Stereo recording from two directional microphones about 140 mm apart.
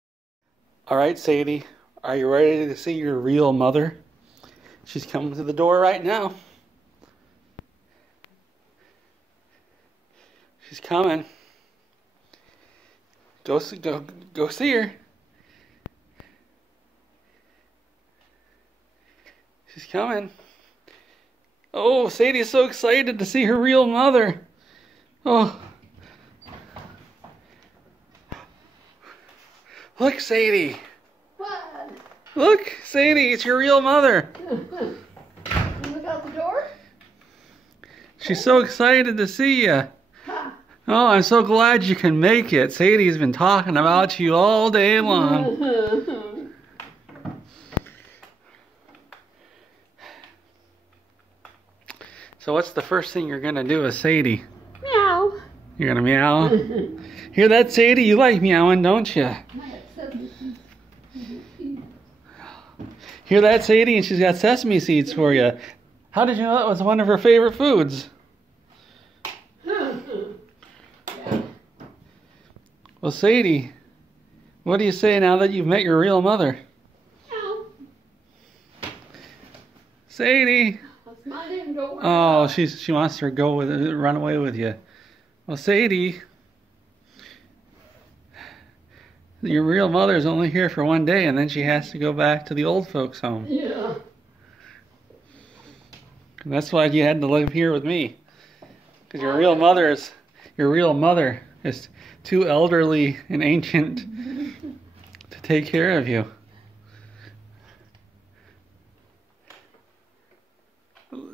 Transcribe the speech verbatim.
All right, Sadie, are you ready to see your real mother? She's coming to the door right now. She's coming. Go see, go, go see her. She's coming. Oh, Sadie's so excited to see her real mother. Oh. Look, Sadie. What? Look, Sadie, it's your real mother. You look out the door? She's so excited to see you. Huh. Oh, I'm so glad you can make it. Sadie's been talking about you all day long. So what's the first thing you're going to do with Sadie? Meow. You're going to meow? Hear that, Sadie? You like meowing, don't you? Hear that, Sadie? And she's got sesame seeds for you. How did you know that was one of her favorite foods? Well, Sadie, what do you say now that you've met your real mother? Meow. Sadie. Oh, she's she wants to go with it, run away with you. Well, Sadie, your real mother's only here for one day, and then she has to go back to the old folks' home. Yeah. And that's why you had to live here with me, because your real mother is your real mother is too elderly and ancient to take care of you.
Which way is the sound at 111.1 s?
5° left (ahead or behind).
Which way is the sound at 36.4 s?
5° left (ahead or behind).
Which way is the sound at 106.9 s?
Centre (ahead or behind).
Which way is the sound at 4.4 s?
Centre (ahead or behind).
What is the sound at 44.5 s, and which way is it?
Speech, 5° left (ahead or behind).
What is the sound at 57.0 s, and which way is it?
Speech, centre (ahead or behind).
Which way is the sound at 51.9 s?
10° left (ahead or behind).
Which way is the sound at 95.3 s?
10° left (ahead or behind).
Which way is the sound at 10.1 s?
5° left (ahead or behind).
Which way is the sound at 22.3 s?
Centre (ahead or behind).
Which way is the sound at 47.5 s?
10° left (ahead or behind).